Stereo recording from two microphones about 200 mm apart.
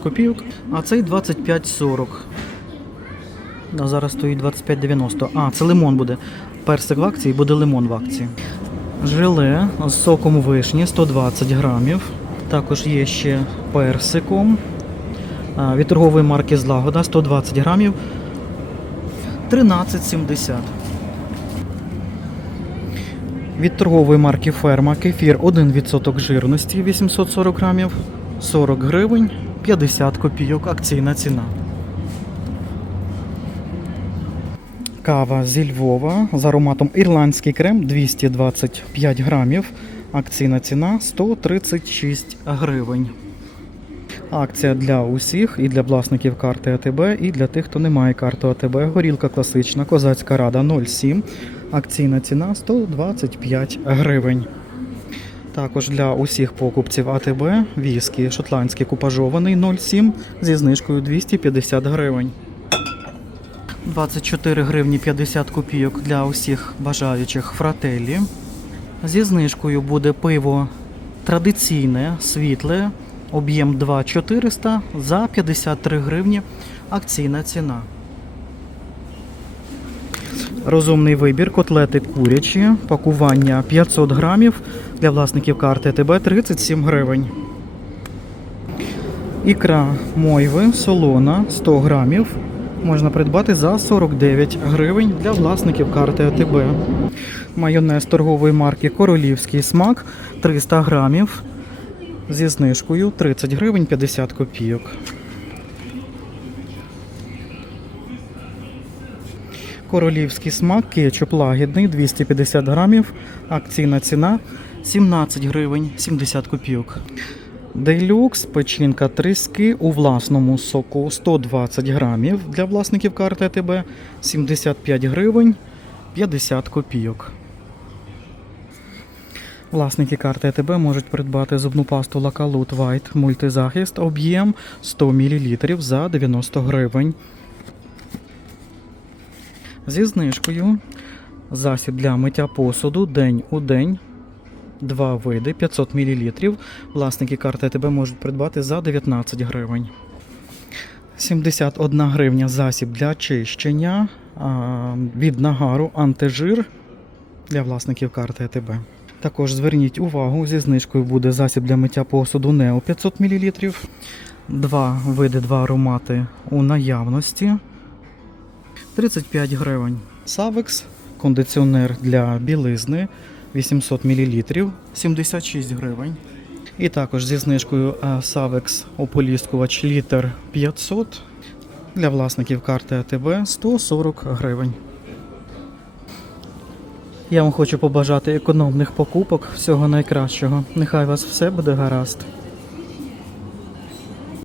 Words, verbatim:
копійок, а цей двадцять п'ять сорок. А зараз стоїть двадцять п'ять дев'яносто. А, це лимон буде. Персик в акції, буде лимон в акції. Желе з соком вишні, сто двадцять грамів. Також є ще персиком. Від торгової марки Злагода, сто двадцять грамів. тринадцять сімдесят. Від торгової марки Ферма кефір один відсоток жирності, вісімсот сорок грамів, сорок гривень, п'ятдесят копійок, акційна ціна. Кава зі Львова з ароматом ірландський крем, двісті двадцять п'ять грамів, акційна ціна сто тридцять шість гривень. Акція для усіх, і для власників карти АТБ, і для тих, хто не має карти АТБ. Горілка класична, Козацька Рада нуль сім, акційна ціна сто двадцять п'ять гривень. Також для усіх покупців АТБ віскі шотландський купажований нуль сім зі знижкою двісті п'ятдесят гривень. двадцять чотири гривні п'ятдесят копійок для усіх бажаючих Фрателлі. Зі знижкою буде пиво традиційне, світле, об'єм два тисячі чотириста за п'ятдесят три гривні, акційна ціна. Розумний вибір, котлети курячі, пакування п'ятсот грамів, для власників карти АТБ тридцять сім гривень. Ікра мойви солона сто грамів, можна придбати за сорок дев'ять гривень для власників карти АТБ. Майонез торгової марки Королівський смак триста грамів зі знижкою тридцять гривень п'ятдесят копійок. Королівський смак кетчуп лагідний двісті п'ятдесят грамів, акційна ціна сімнадцять гривень сімдесят копійок. Делюкс печінка тріски у власному соку сто двадцять грамів для власників карти АТБ сімдесят п'ять гривень п'ятдесят копійок. Власники карти АТБ можуть придбати зубну пасту Лакалут Вайт мультизахист, об'єм сто мілілітрів за дев'яносто гривень. Зі знижкою засіб для миття посуду день у день, два види, п'ятсот мілілітрів. Власники карти АТБ можуть придбати за дев'ятнадцять гривень. сімдесят одна гривня засіб для чищення від нагару антижир для власників карти АТБ. Також зверніть увагу, зі знижкою буде засіб для миття посуду Нео п'ятсот мілілітрів. Два види, два аромати у наявності. тридцять п'ять гривень. Савекс, кондиціонер для білизни, вісімсот мілілітрів, сімдесят шість гривень. І також зі знижкою Савекс ополіскувач літр п'ятсот для власників карти АТБ сто сорок гривень. Я вам хочу побажати економних покупок, всього найкращого. Нехай вас все буде гаразд.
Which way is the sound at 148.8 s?
5° left (ahead or behind).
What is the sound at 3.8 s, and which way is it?
Speech, 5° left (ahead or behind).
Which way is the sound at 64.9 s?
5° left (ahead or behind).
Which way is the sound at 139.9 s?
5° left (ahead or behind).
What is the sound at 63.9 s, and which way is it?
Speech, 5° left (ahead or behind).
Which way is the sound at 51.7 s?
20° right (ahead or behind).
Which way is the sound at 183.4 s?
15° left (ahead or behind).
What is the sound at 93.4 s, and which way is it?
Speech, 10° left (ahead or behind).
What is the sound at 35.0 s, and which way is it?
Speech, 10° left (ahead or behind).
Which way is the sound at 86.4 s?
Centre (ahead or behind).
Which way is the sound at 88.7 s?
5° left (ahead or behind).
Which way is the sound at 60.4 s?
15° left (ahead or behind).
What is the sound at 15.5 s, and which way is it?
Speech, 5° left (ahead or behind).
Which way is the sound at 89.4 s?
10° left (ahead or behind).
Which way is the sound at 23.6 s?
5° left (ahead or behind).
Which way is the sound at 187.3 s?
5° right (ahead or behind).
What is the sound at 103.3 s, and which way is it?
Speech, centre (ahead or behind).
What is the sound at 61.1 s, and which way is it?
Speech, 5° left (ahead or behind).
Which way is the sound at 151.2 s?
Centre (ahead or behind).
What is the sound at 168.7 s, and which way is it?
Speech, 5° left (ahead or behind).